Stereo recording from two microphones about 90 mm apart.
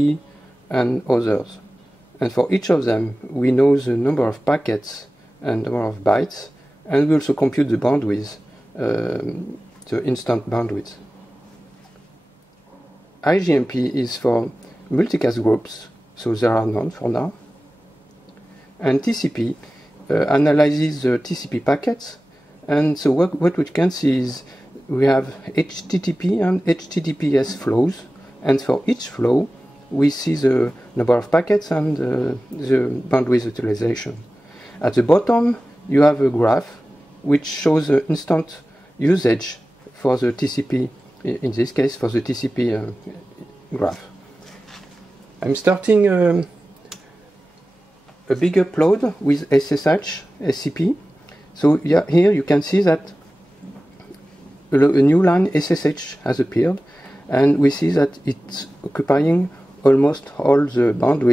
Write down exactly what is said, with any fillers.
and others. And for each of them, we know the number of packets and number of bytes, and we also compute the bandwidth, um, the instant bandwidth. I G M P is for multicast groups, so there are none for now. And T C P uh, analyzes the T C P packets, and so what, what we can see is we have H T T P and H T T P S flows, and for each flow we see the number of packets and uh, the bandwidth utilization. At the bottom you have a graph which shows the instant usage for the T C P, in this case for the T C P uh, graph. I'm starting um, a big upload with S S H, S C P. So yeah, here you can see that a new line S S H has appeared, and we see that it's occupying almost all the bandwidth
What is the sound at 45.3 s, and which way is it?
Speech, 15° right (ahead or behind).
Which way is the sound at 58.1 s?
50° left (ahead or behind).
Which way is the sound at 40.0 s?
40° left (ahead or behind).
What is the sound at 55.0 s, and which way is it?
Speech, 15° left (ahead or behind).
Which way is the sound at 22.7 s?
10° left (ahead or behind).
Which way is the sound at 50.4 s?
45° left (ahead or behind).